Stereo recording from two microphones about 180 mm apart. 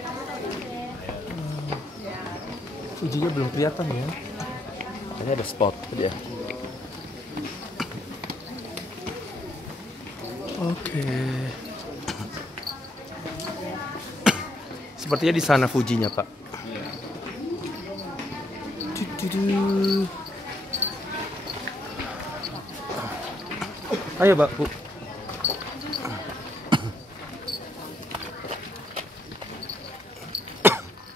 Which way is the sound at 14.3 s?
5° right (ahead or behind).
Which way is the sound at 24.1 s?
10° right (ahead or behind).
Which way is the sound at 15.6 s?
5° left (ahead or behind).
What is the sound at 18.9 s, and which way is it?
Mouse, 15° left (ahead or behind).